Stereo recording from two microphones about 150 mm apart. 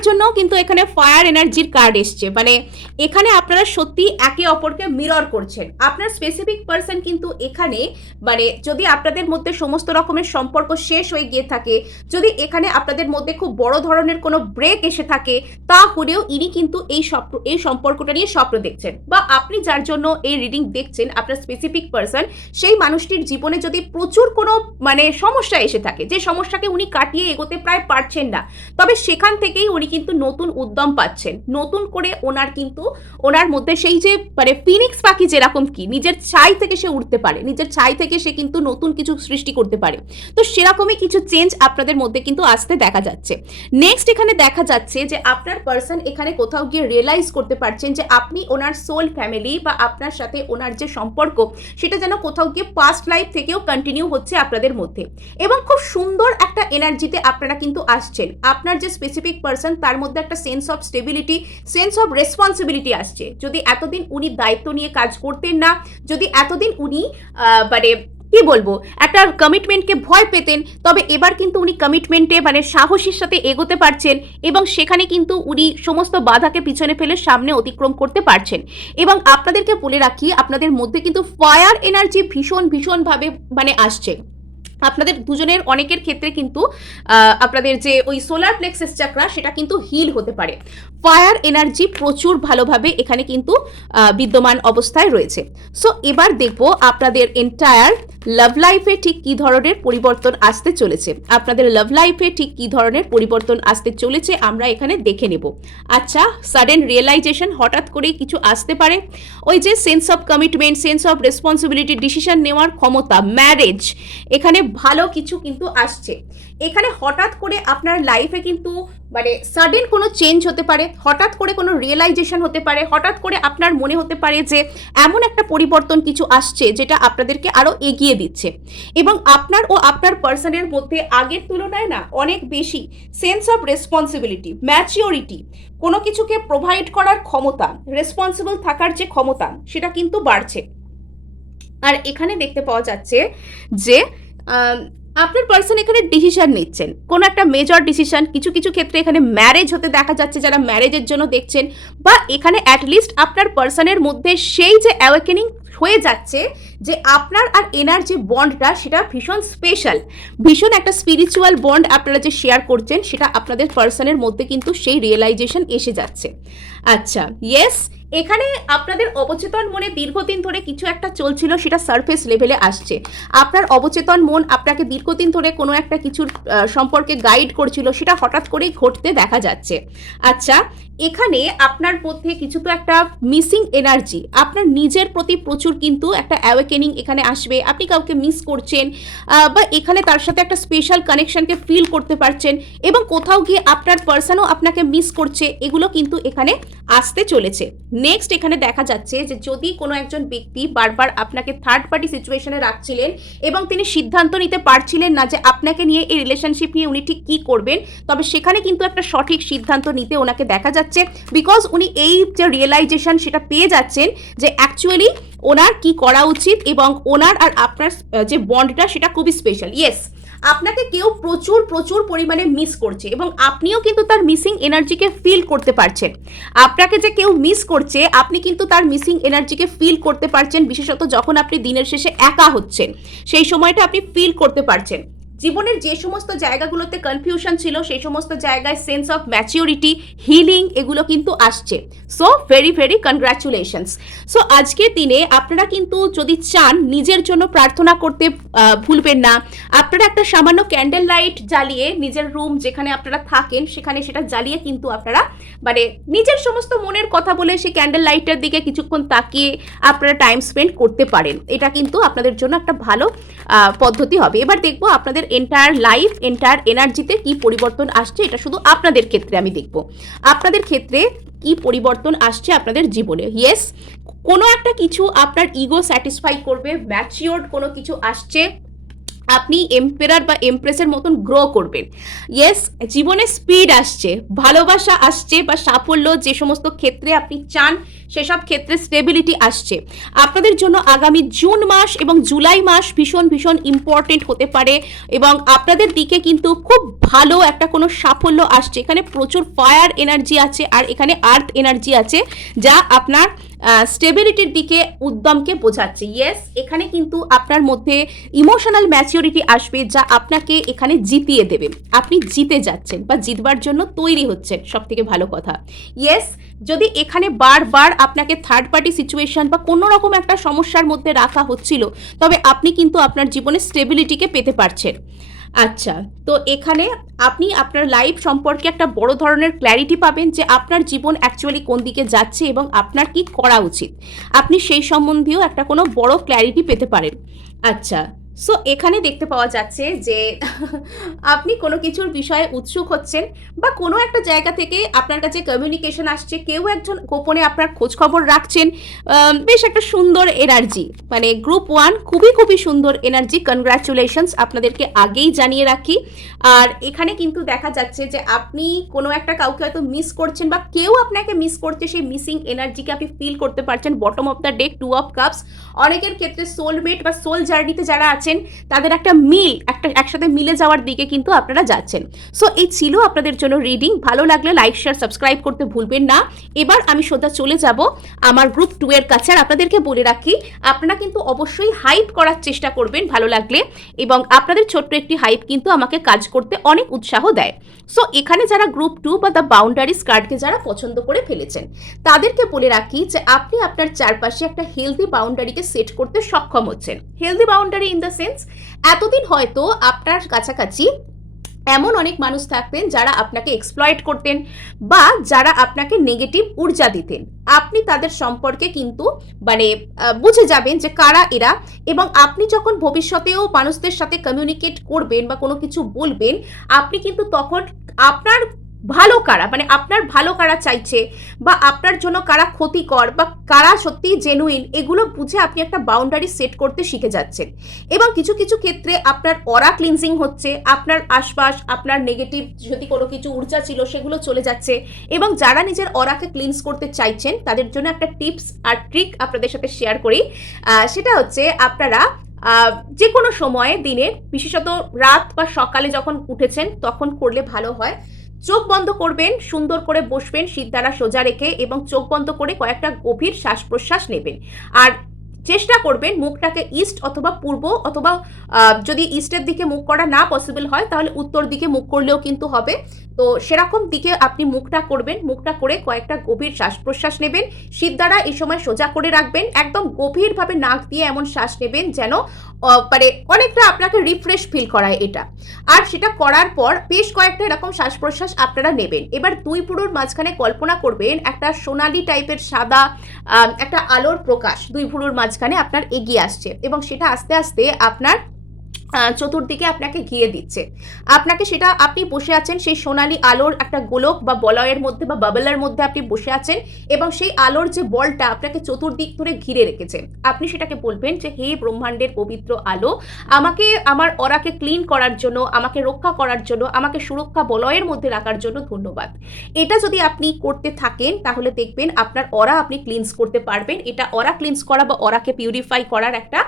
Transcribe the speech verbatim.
জন্য কিন্তু এখানে ফায়ার এনার্জির কার্ড এসছে, মানে এখানে আপনারা সত্যি একে অপরকে মিরর করছেন। আপনার স্পেসিফিক পার্সন কিন্তু এখানে মানে যদি আপনাদের মধ্যে সমস্ত রকমের সম্পর্ক শেষ হয়ে গিয়ে থাকে, যদি এখানে আপনাদের মধ্যে খুব বড় ধরনের কোনো ব্রেক এসে থাকে, তাহলেও ইনি কিন্তু এই স্বপ্ন এই সম্পর্কটা নিয়ে স্বপ্ন দেখছেন। বা আপনি যার জন্য এই রিডিং দেখছেন, আপনার স্পেসিফিক পার্সন, সেই মানুষটির জীবনে যদি প্রচুর কোনো মানে সমস্যা এসে থাকে, যে সমস্যাকে উনি কাটিয়ে এগোতে প্রায় পারছেন না, তবে সেখান থেকেই উনি কিন্তু নতুন উদ্যম পাচ্ছেন। নতুন করে ওনার কিন্তু ওনার মধ্যে সেই যে মানে ফিনিক্স পাখি যেরকম কি নিজের ছাই থেকে সে উঠতে পারে, নিজের ছাই থেকে সে কিন্তু নতুন কিছু সৃষ্টি করতে পারে, তো সেরকমই কিছু চেঞ্জ আপনাদের মধ্যে কিন্তু আসতে দেখা যাচ্ছে। নেক্সট এখানে দেখা যাচ্ছে যে আপনার পার্সন এখানে কোথাও গিয়ে রিয়েলাইজ করতে পারছেন যে আপনি ওনার সোল ফ্যামিলি বা আপনার সাথে ওনার যে সম্পর্ক সেটা যেন কোথাও গিয়ে পাস্ট লাইফ থেকেও কন্টিনিউ হচ্ছে আপনাদের মধ্যে, এবং খুব সুন্দর একটা এনার্জিতে আপনারা কিন্তু আসছেন। আপনার যে স্পেসিফিক পার্সন তার মধ্যে একটা sense of stability, sense of responsibility আসছে। যদি এতদিন উনি দায়িত্ব নিয়ে কাজ করতেন না, যদি এতদিন উনি মানে কি বলবো একটা কমিটমেন্টকে ভয় পেতেন, তবে এবার কিন্তু উনি কমিটমেন্টে মানে সাহসীর সাথে এগোতে পারছেন, এবং সেখানে কিন্তু উনি সমস্ত বাধাকে পিছনে ফেলে সামনে অতিক্রম করতে পারছেন। এবং আপনাদেরকে বলে রাখি, আপনাদের মধ্যে কিন্তু ফায়ার এনার্জি ভীষণ ভীষণভাবে মানে আসছে। আপনাদের দুজনের অনেকের ক্ষেত্রে কিন্তু আপনাদের যে ওই সোলার প্লেক্সাস চাকরা সেটা কিন্তু হিল হতে পারে। ফায়ার এনার্জি প্রচুর ভালোভাবে এখানে কিন্তু বিদ্যমান অবস্থায় রয়েছে। সো এবার দেখবো আপনাদের এন্টায়ার লাভ লাইফে ঠিক কী ধরনের পরিবর্তন আসতে চলেছে, আপনাদের লাভ লাইফে ঠিক কী ধরনের পরিবর্তন আসতে চলেছে আমরা এখানে দেখে নেব। আচ্ছা, সাডেন রিয়েলাইজেশন হঠাৎ করেই কিছু আসতে পারে, ওই যে sense of commitment, sense of responsibility, decision নেওয়ার ক্ষমতা, ম্যারেজ, এখানে ভালো কিছু কিন্তু আসছে। এখানে হঠাৎ করে আপনার লাইফে কিন্তু মানে সাডেন কোনো চেঞ্জ হতে পারে, হঠাৎ করে কোনো রিয়েলাইজেশন হতে পারে, হঠাৎ করে আপনার মনে হতে পারে যে এমন একটা পরিবর্তন কিছু আসছে যেটা আপনাদেরকে আরও এগিয়ে দিচ্ছে, এবং আপনার ও আপনার পার্সনের মধ্যে আগের তুলনায় না অনেক বেশি সেন্স অফ রেসপন্সিবিলিটি, ম্যাচিওরিটি, কোনো কিছুকে প্রোভাইড করার ক্ষমতা, রেসপন্সিবল থাকার যে ক্ষমতা সেটা কিন্তু বাড়ছে। আর এখানে দেখতে পাওয়া যাচ্ছে যে আপনার পার্সন এখানে ডিসিশন নিচ্ছেন, কোনো একটা মেজর ডিসিশন, কিছু কিছু ক্ষেত্রে এখানে ম্যারেজ হতে দেখা যাচ্ছে যারা ম্যারেজের জন্য দেখছেন, বা এখানে অ্যাটলিস্ট আপনার পার্সনের মধ্যে সেই যে অ্যাওয়েকেনিং হয়ে যাচ্ছে যে আপনার আর এনার যে বন্ডটা সেটা ভীষণ স্পেশাল, ভীষণ একটা স্পিরিচুয়াল বন্ড আপনারা যে শেয়ার করছেন সেটা আপনাদের পার্সনের মধ্যে কিন্তু সেই রিয়েলাইজেশন এসে যাচ্ছে। আচ্ছা, ইয়েস, এখানে আপনাদের অবচেতন মনে দীর্ঘদিন ধরে কিছু একটা চলছিল, সেটা সারফেস লেভেলে আসছে। আপনার অবচেতন মন আপনাকে দীর্ঘদিন ধরে কোনো একটা কিছুর সম্পর্কে গাইড করছিল, সেটা হঠাৎ করেই ঘটতে দেখা যাচ্ছে। আচ্ছা, এখানে আপনার মধ্যে কিছু তো একটা মিসিং এনার্জি, আপনার নিজের প্রতি প্রচুর কিন্তু একটা অ্যাওয়েকেনিং এখানে আসবে, আপনি কাউকে মিস করছেন বা এখানে তার সাথে একটা স্পেশাল কানেকশনকে ফিল করতে পারছেন, এবং কোথাও গিয়ে আপনার পার্সনও আপনাকে মিস করছে, এগুলো কিন্তু এখানে আসতে চলেছে। নেক্সট এখানে দেখা যাচ্ছে যে যদি কোনো একজন ব্যক্তি বারবার আপনাকে থার্ড পার্টি সিচুয়েশনে রাখছিলেন এবং তিনি সিদ্ধান্ত নিতে পারছিলেন না যে আপনাকে নিয়ে এই রিলেশনশিপ নিয়ে উনি ঠিক কী করবেন, তবে সেখানে কিন্তু একটা সঠিক সিদ্ধান্ত নিতে ওনাকে দেখা যাচ্ছে, বিকজ উনি এই যে রিয়েলাইজেশন সেটা পেয়ে যাচ্ছেন যে অ্যাকচুয়ালি ওনার কি করা উচিত, এবং ওনার আর আপনার যে বন্ডটা সেটা খুবই স্পেশাল। ইয়েস, আপনাকে কেউ প্রচুর প্রচুর পরিমাণে মিস করছে, এবং আপনিও কিন্তু তার মিসিং এনার্জিকে ফিল করতে পারছেন। আপনাকে যে কেউ মিস করছে আপনি কিন্তু তার মিসিং এনার্জিকে ফিল করতে পারছেন, বিশেষত যখন আপনি দিনের শেষে একা হচ্ছেন সেই সময়টা আপনি ফিল করতে পারছেন। জীবনের যে সমস্ত জায়গাগুলোতে কনফিউশন ছিল সেই সমস্ত জায়গায় সেন্স অফ ম্যাচিউরিটি, হিলিং এগুলো কিন্তু আসছে। So very very congratulations. So আজকের দিনে আপনারা কিন্তু যদি চান নিজের জন্য প্রার্থনা করতে ভুলবেন না। আপনারা একটা সামান্য ক্যান্ডেল লাইট জ্বালিয়ে নিজের রুম যেখানে আপনারা থাকেন সেখানে সেটা জ্বালিয়ে কিন্তু আপনারা মানে নিজের সমস্ত মনের কথা বলে সেই ক্যান্ডেল লাইটের দিকে কিছুক্ষণ তাকিয়ে আপনারা টাইম স্পেন্ড করতে পারেন। এটা কিন্তু আপনাদের জন্য একটা ভালো পদ্ধতি হবে। এবার দেখবো আপনাদের এন্টায়ার লাইফ, এন্টায়ার এনার্জিতে কি পরিবর্তন আসছে, এটা শুধু আপনাদের ক্ষেত্রে আমি দেখব। আপনাদের ক্ষেত্রে কি পরিবর্তন আসছে আপনাদের জীবনে। ইয়েস, কোনো একটা কিছু আপনার ইগো স্যাটিসফাই করবে, ম্যাচিওর্ড কোনো কিছু আসছে, আপনি এম্পেরার বা এমপ্রেসের মতন গ্রো করবেন। ইয়েস, জীবনে স্পিড আসছে, ভালোবাসা আসছে, বা সাফল্য যে সমস্ত ক্ষেত্রে আপনি চান সেসব ক্ষেত্রে স্টেবিলিটি আসছে। আপনাদের জন্য আগামী জুন মাস এবং জুলাই মাস ভীষণ ভীষণ ইম্পর্টেন্ট হতে পারে এবং আপনাদের দিকে কিন্তু খুব ভালো একটা কোনো সাফল্য আসছে। এখানে প্রচুর ফায়ার এনার্জি আছে আর এখানে আর্থ এনার্জি আছে, যা আপনার স্টেবিলিটির দিকে উদ্যমকে বোঝাচ্ছে। ইয়েস, এখানে কিন্তু আপনার মধ্যে ইমোশনাল ম্যাচিউরিটি আসবে, যা আপনাকে এখানে জিতিয়ে দেবে। আপনি জিতে যাচ্ছেন বা জিতবার জন্য তৈরি হচ্ছেন, সব থেকে ভালো কথা। ইয়েস, যদি এখানে বারবার আপনাকে থার্ড পার্টি সিচুয়েশন বা কোনো রকম একটা সমস্যার মধ্যে রাখা হচ্ছিল, তবে আপনি কিন্তু আপনার জীবনে স্টেবিলিটিকে পেতে পারছেন। আচ্ছা, তো এখানে আপনি আপনার লাইফ সম্পর্কে একটা বড় ধরনের ক্ল্যারিটি পাবেন যে আপনার জীবন অ্যাকচুয়ালি কোন দিকে যাচ্ছে এবং আপনার কি করা উচিত। আপনি সেই সম্বন্ধেও একটা কোনো বড় ক্ল্যারিটি পেতে পারেন। আচ্ছা, সো এখানে দেখতে পাওয়া যাচ্ছে যে আপনি কোনো কিছুর বিষয়ে উৎসুক হচ্ছেন বা কোনো একটা জায়গা থেকে আপনার কাছে কমিউনিকেশন আসছে, কেউ একজন গোপনে আপনার খোঁজখবর রাখছেন। বেশ একটা সুন্দর এনার্জি, মানে গ্রুপ ওয়ান খুবই খুবই সুন্দর এনার্জি। কনগ্রাচুলেশনস আপনাদেরকে আগেই জানিয়ে রাখি। আর এখানে কিন্তু দেখা যাচ্ছে যে আপনি কোনো একটা কাউকে হয়তো মিস করছেন বা কেউ আপনাকে মিস করছে, সেই মিসিং এনার্জিকে আপনি ফিল করতে পারছেন। Bottom of the deck two of cups, অনেকের ক্ষেত্রে সোলমেট বা সোল জার্নিতে যারা আছেন তাদের একটা মিল, একটা একসাথে মিলে যাওয়ার দিকে কিন্তু আপনারা যাচ্ছেন। সো এই ছিল আপনাদের জন্য রিডিং। ভালো লাগলে লাইক শেয়ার সাবস্ক্রাইব করতে ভুলবেন না। এবার আমি সোজা চলে যাব আমার গ্রুপ টু এর কাছে। আর আপনাদেরকে বলে রাখি, আপনারা কিন্তু অবশ্যই হাইপ করার চেষ্টা করবেন ভালো লাগলে, এবং আপনাদের ছোট্ট একটি হাইপ কিন্তু আমাকে কাজ করতে অনেক উৎসাহ দেয়। সো এখানে যারা গ্রুপ টু বা দ্য বাউন্ডারিজ কার্ডকে যারা পছন্দ করে ফেলেছেন, তাদেরকে বলে রাখি যে আপনি আপনার চারপাশে একটা হেলদি বাউন্ডারিকে সেট করতে সক্ষম হচ্ছেন। Healthy boundary in the sense, এতদিন হয়তো আপনার কাছাকাছি এমন অনেক মানুষ থাকতেন যারা আপনাকে এক্সপ্লয়েট করতেন বা যারা আপনাকে নেগেটিভ ঊর্জা দিতেন। আপনি তাদের সম্পর্কে কিন্তু মানে বুঝে যাবেন যে কারা এরা, এবং আপনি যখন ভবিষ্যতেও মানুষদের সাথে কমিউনিকেট করবেন বা কোনো কিছু বলবেন, আপনি কিন্তু তখন আপনার ভালো কারা, মানে আপনার ভালো কারা চাইছে বা আপনার জন্য কারা ক্ষতিকর বা কারা সত্যিই জেনুইন, এগুলো বুঝে আপনি একটা বাউন্ডারি সেট করতে শিখে যাচ্ছেন। এবং কিছু কিছু ক্ষেত্রে আপনার অরা ক্লিনজিং হচ্ছে, আপনার আশপাশ আপনার নেগেটিভ যদি কোনো কিছু ঊর্জা ছিল সেগুলো চলে যাচ্ছে। এবং যারা নিজের অরাকে ক্লিনস করতে চাইছেন তাদের জন্য একটা টিপস আর ট্রিক আপনাদের সাথে শেয়ার করি। সেটা হচ্ছে, আপনারা যে কোনো সময়ে দিনে, বিশেষত রাত বা সকালে যখন উঠেছেন তখন করলে ভালো হয়। চোখ বন্ধ করবেন, সুন্দর করে বসবেন শিরদাঁড়া সোজা রেখে, এবং চোখ বন্ধ করে কয়েকটা গভীর শ্বাস প্রশ্বাস নেবেন। আর চেষ্টা করবেন মুখটাকে ইস্ট অথবা পূর্ব, অথবা যদি ইস্টের দিকে মুখ করা না পসিবল হয় তাহলে উত্তর দিকে মুখ করলেও কিন্তু হবে। তো সেরকম দিকে আপনি মুখটা করবেন। মুখটা করে কয়েকটা গভীর শ্বাস প্রশ্বাস নেবেন, শিরদাঁড়া এই সময় সোজা করে রাখবেন, একদম গভীরভাবে নাক দিয়ে এমন শ্বাস নেবেন যেন মানে অনেকটা আপনাকে রিফ্রেশ ফিল করায় এটা। আর সেটা করার পর বেশ কয়েকটা এরকম শ্বাস প্রশ্বাস আপনারা নেবেন। এবার দুই ভুরুর মাঝখানে কল্পনা করবেন একটা সোনালি টাইপের সাদা একটা আলোর প্রকাশ দুই ভুরুর মাঝখানে আপনার এগিয়ে আসছে, এবং সেটা আস্তে আস্তে আপনার চতুর্দিকে আপনাকে ঘিরে দিচ্ছে। আপনাকে সেটা, আপনি বসে আছেন সেই সোনালি আলোর একটা গোলক বা বলয়ের মধ্যে বা বাবলের মধ্যে আপনি বসে আছেন, এবং সেই আলোর যে বলটা আপনাকে চতুর্দিক ধরে ঘিরে রেখেছে। আপনি সেটাকে বলবেন যে, হে ব্রহ্মাণ্ডের পবিত্র আলো, আমাকে আমার অরাকে ক্লিন করার জন্য, আমাকে রক্ষা করার জন্য, আমাকে সুরক্ষা বলয়ের মধ্যে রাখার জন্য ধন্যবাদ। এটা যদি আপনি করতে থাকেন তাহলে দেখবেন আপনার অরা আপনি ক্লিনস করতে পারবেন। এটা অরা ক্লিনস করা বা অরাকে পিউরিফাই করার একটা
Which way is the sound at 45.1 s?
10° left (ahead or behind).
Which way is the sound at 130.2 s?
15° right (ahead or behind).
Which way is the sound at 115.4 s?
15° left (ahead or behind).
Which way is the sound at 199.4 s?
Centre (ahead or behind).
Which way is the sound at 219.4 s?
25° right (ahead or behind).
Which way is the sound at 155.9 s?
10° left (ahead or behind).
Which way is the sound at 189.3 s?
25° right (ahead or behind).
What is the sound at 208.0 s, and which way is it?
Speech, 30° right (ahead or behind).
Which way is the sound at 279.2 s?
55° right (ahead or behind).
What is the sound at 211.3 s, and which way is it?
Speech, 25° right (ahead or behind).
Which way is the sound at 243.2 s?
15° left (ahead or behind).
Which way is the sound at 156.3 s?
25° left (ahead or behind).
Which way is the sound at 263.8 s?
25° right (ahead or behind).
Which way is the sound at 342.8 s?
20° left (ahead or behind).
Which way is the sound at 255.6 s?
Centre (ahead or behind).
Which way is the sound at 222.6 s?
5° left (ahead or behind).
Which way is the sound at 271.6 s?
35° right (ahead or behind).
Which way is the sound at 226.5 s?
5° right (ahead or behind).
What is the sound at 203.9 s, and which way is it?
A woman's voice, centre (ahead or behind).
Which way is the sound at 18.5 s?
10° left (ahead or behind).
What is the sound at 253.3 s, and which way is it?
Speech, 20° left (ahead or behind).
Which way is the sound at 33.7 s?
25° right (ahead or behind).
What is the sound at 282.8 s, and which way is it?
A woman's voice, 40° right (ahead or behind).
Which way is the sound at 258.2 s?
Centre (ahead or behind).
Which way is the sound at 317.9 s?
25° right (ahead or behind).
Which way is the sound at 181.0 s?
20° right (ahead or behind).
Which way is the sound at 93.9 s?
35° right (ahead or behind).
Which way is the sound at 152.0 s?
10° right (ahead or behind).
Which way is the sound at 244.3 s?
45° right (ahead or behind).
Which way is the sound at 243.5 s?
25° left (ahead or behind).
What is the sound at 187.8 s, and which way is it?
A woman's voice, 40° right (ahead or behind).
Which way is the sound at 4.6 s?
15° left (ahead or behind).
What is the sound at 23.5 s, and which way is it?
Speech, 20° left (ahead or behind).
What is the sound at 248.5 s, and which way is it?
A woman's voice, 50° left (ahead or behind).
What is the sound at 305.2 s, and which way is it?
A woman's voice, 30° right (ahead or behind).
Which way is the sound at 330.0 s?
25° right (ahead or behind).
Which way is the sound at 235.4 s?
15° left (ahead or behind).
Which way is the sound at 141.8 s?
5° left (ahead or behind).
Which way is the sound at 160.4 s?
35° right (ahead or behind).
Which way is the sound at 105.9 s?
35° right (ahead or behind).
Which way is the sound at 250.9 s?
15° left (ahead or behind).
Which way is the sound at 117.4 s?
20° left (ahead or behind).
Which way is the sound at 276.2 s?
15° right (ahead or behind).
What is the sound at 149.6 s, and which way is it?
A woman's voice, 20° right (ahead or behind).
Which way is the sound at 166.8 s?
45° right (ahead or behind).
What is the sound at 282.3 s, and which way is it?
A woman's voice, 30° right (ahead or behind).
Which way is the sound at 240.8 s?
30° right (ahead or behind).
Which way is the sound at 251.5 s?
Centre (ahead or behind).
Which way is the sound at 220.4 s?
20° left (ahead or behind).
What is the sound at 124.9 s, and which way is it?
A woman's voice, 30° right (ahead or behind).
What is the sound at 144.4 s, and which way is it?
A woman's voice, 35° right (ahead or behind).